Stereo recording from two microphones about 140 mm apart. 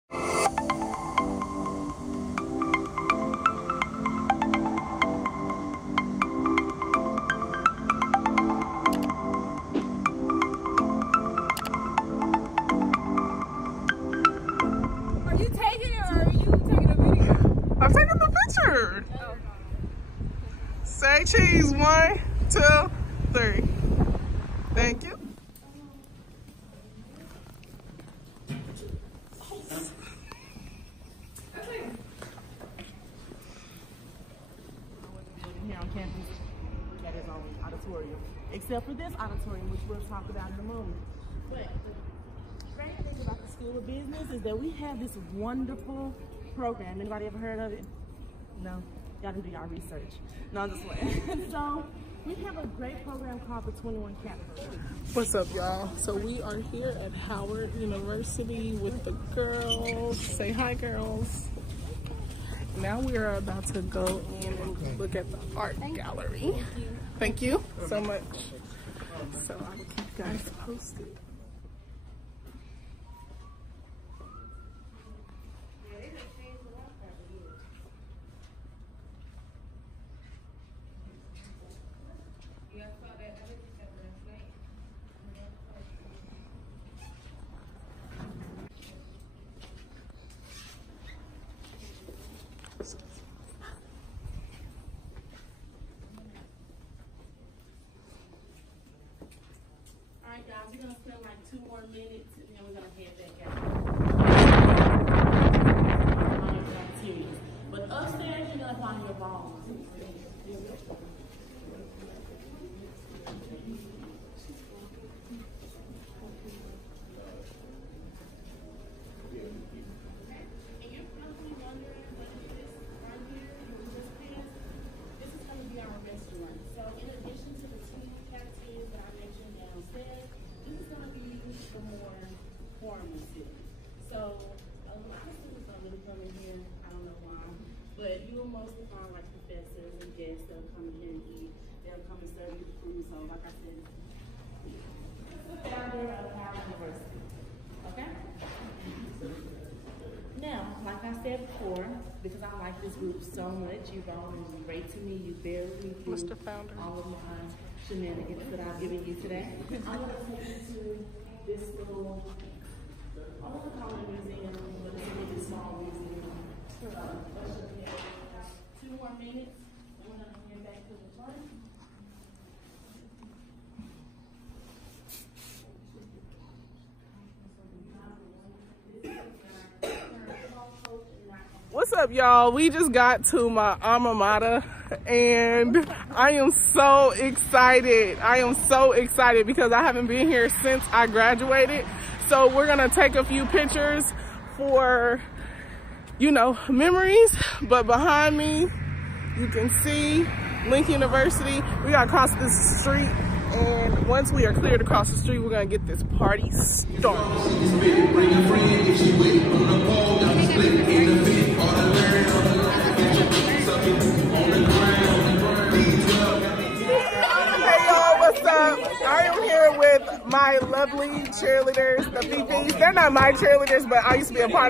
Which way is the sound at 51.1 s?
10° left (ahead or behind).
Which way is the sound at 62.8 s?
Centre (ahead or behind).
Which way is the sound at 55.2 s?
15° left (ahead or behind).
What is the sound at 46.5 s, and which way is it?
A woman's voice, 15° left (ahead or behind).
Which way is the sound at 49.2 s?
10° left (ahead or behind).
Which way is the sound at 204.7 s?
10° left (ahead or behind).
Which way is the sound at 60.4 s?
80° left.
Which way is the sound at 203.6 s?
25° left (ahead or behind).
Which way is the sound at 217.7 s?
25° left (ahead or behind).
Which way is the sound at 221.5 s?
20° left (ahead or behind).